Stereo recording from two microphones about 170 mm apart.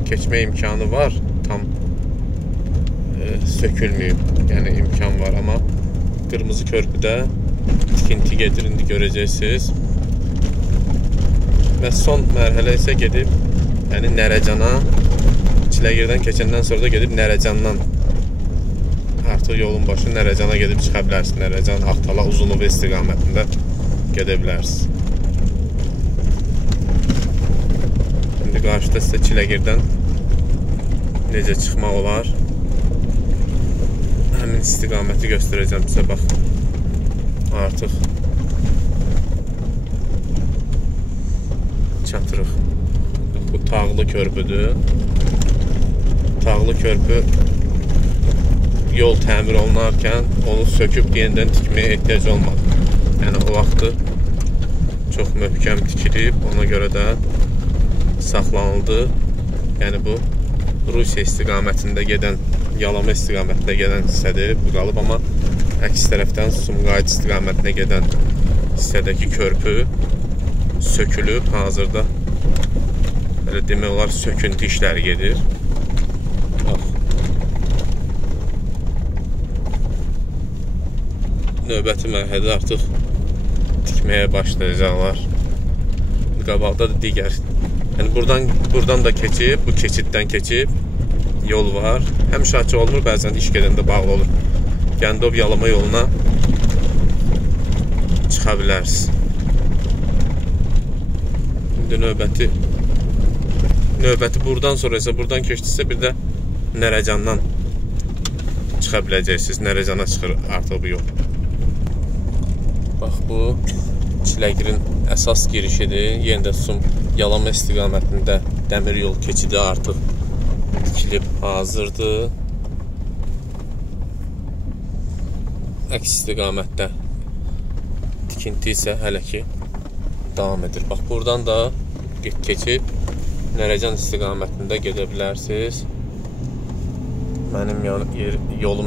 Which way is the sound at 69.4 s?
5° right (ahead or behind).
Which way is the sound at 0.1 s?
5° right (ahead or behind).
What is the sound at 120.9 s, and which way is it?
Speech, 20° left (ahead or behind).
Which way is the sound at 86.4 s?
5° right (ahead or behind).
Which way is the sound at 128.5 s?
50° right (ahead or behind).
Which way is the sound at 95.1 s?
15° right (ahead or behind).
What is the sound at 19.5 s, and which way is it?
Speech, centre (ahead or behind).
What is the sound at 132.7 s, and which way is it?
Speech, 15° right (ahead or behind).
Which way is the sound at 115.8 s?
35° left (ahead or behind).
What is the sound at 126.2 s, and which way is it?
Speech, 45° right (ahead or behind).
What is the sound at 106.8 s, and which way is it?
Speech, 5° right (ahead or behind).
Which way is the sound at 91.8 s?
Centre (ahead or behind).